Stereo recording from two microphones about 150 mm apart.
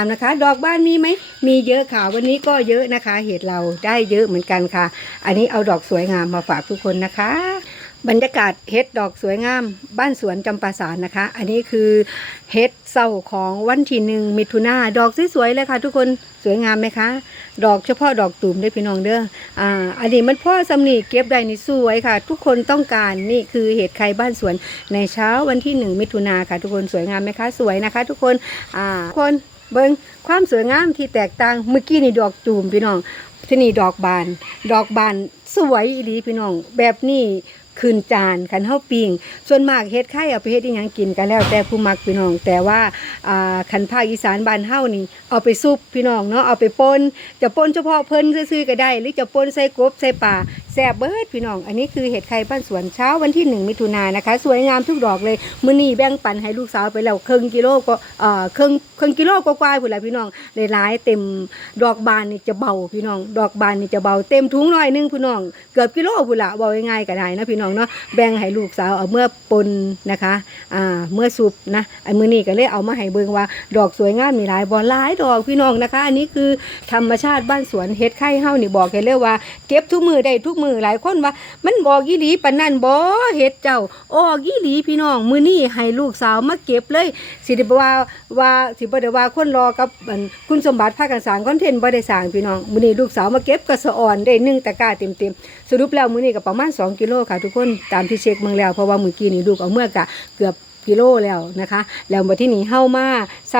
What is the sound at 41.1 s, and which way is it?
Speech, 15° left (ahead or behind).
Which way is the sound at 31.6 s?
5° left (ahead or behind).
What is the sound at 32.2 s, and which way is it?
Speech, 20° left (ahead or behind).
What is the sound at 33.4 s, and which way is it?
Speech, 5° left (ahead or behind).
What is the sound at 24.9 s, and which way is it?
Speech, 15° left (ahead or behind).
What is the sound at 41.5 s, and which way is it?
Speech, 30° left (ahead or behind).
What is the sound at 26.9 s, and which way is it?
Speech, 15° left (ahead or behind).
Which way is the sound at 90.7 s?
20° left (ahead or behind).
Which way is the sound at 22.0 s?
10° left (ahead or behind).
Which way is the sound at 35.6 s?
25° left (ahead or behind).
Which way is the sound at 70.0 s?
25° left (ahead or behind).